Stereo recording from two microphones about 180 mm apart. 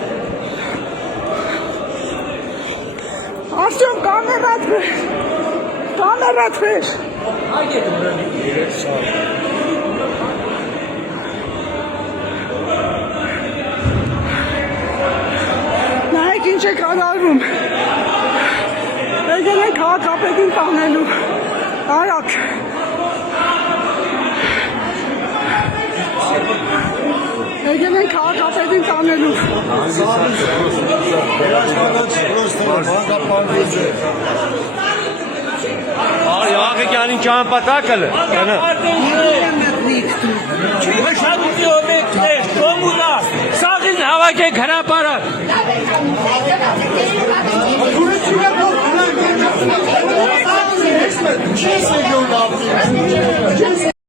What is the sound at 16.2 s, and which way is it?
Chatter, 20° left (ahead or behind).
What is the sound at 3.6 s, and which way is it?
Speech, 25° right (ahead or behind).